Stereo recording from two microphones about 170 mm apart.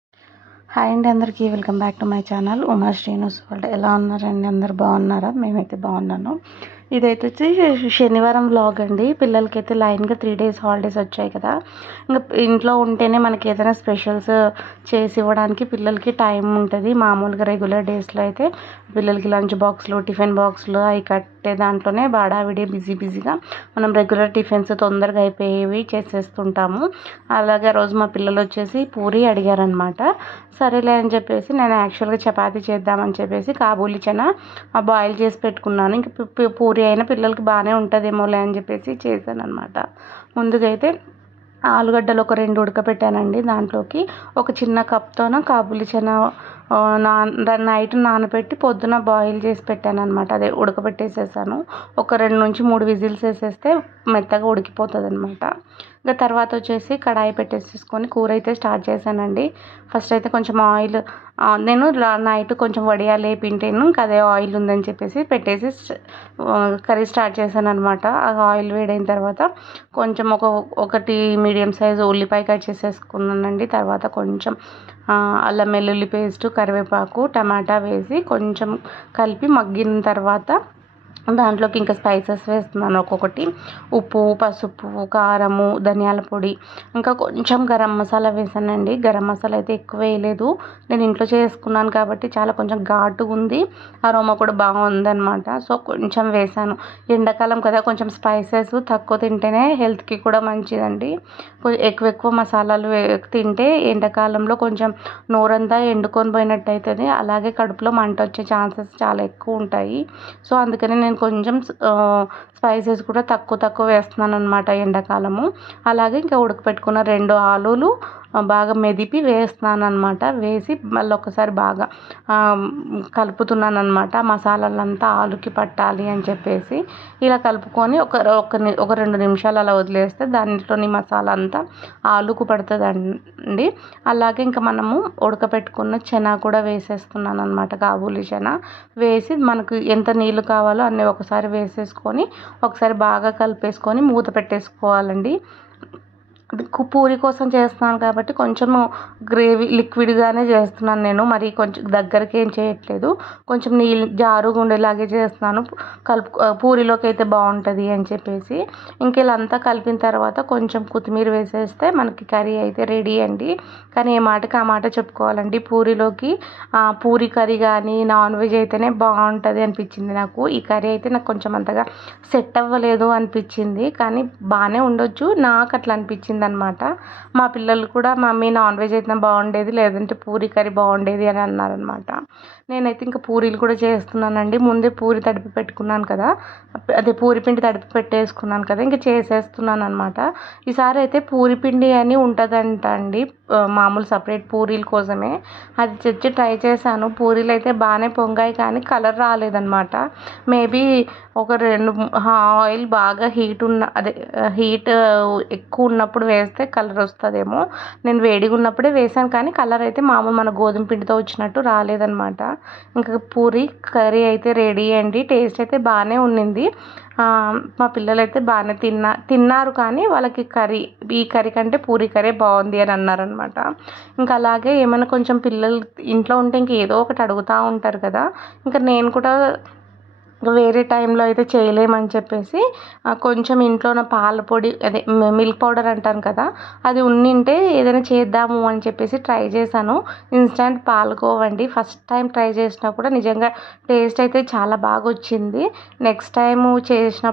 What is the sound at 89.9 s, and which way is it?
Speech, 10° right (ahead or behind).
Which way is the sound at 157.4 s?
10° right (ahead or behind).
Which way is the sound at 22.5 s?
10° right (ahead or behind).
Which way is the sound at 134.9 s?
5° right (ahead or behind).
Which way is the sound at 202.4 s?
10° right (ahead or behind).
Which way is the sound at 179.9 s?
5° right (ahead or behind).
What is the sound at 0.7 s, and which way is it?
Speech, 15° right (ahead or behind).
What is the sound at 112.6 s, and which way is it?
A woman's voice, 10° right (ahead or behind).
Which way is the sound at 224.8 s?
5° right (ahead or behind).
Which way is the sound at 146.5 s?
10° right (ahead or behind).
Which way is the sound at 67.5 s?
10° right (ahead or behind).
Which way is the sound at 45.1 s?
10° right (ahead or behind).